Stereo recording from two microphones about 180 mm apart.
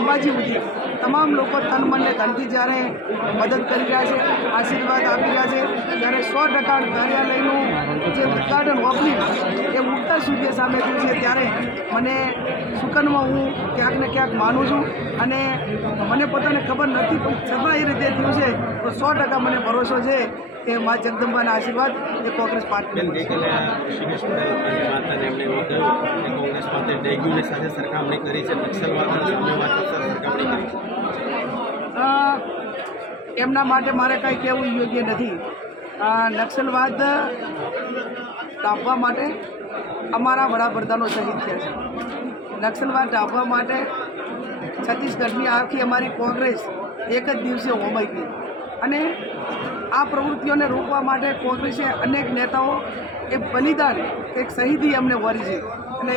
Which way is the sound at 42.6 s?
15° left (ahead or behind).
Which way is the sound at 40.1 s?
15° left (ahead or behind).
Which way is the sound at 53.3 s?
20° left (ahead or behind).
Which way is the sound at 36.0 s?
15° left (ahead or behind).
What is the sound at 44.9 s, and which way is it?
Speech, 20° left (ahead or behind).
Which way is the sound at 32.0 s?
15° left (ahead or behind).